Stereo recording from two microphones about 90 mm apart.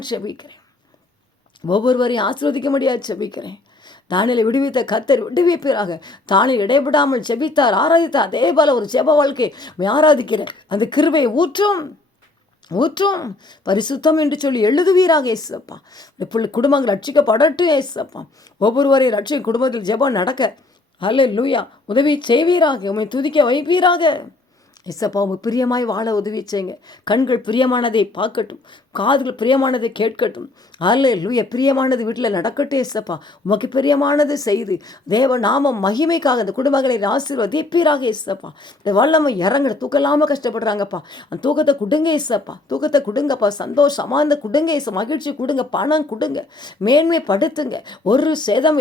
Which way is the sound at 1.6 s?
60° left (ahead or behind).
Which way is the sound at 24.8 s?
45° left (ahead or behind).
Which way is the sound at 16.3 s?
55° left (ahead or behind).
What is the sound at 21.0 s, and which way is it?
Speech, 70° left (ahead or behind).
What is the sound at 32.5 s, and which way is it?
Speech, 50° left (ahead or behind).